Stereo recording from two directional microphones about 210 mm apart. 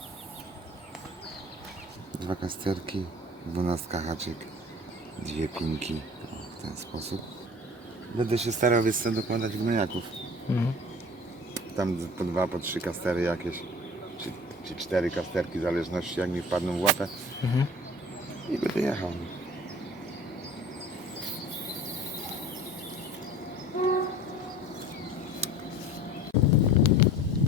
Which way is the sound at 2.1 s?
20° right (ahead or behind).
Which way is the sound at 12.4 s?
10° right (ahead or behind).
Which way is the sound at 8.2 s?
30° right (ahead or behind).